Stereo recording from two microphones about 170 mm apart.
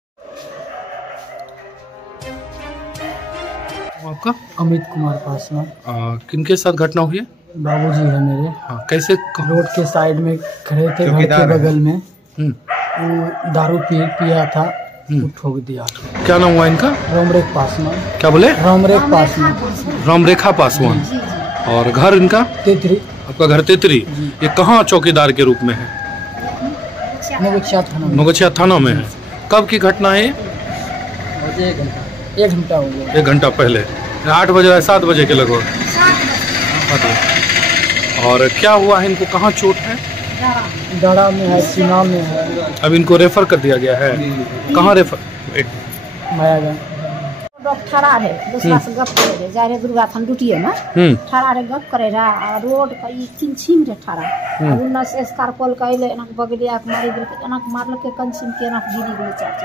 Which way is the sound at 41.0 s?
30° right (ahead or behind).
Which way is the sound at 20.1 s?
5° right (ahead or behind).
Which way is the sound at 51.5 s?
35° right (ahead or behind).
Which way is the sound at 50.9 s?
5° right (ahead or behind).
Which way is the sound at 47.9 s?
25° right (ahead or behind).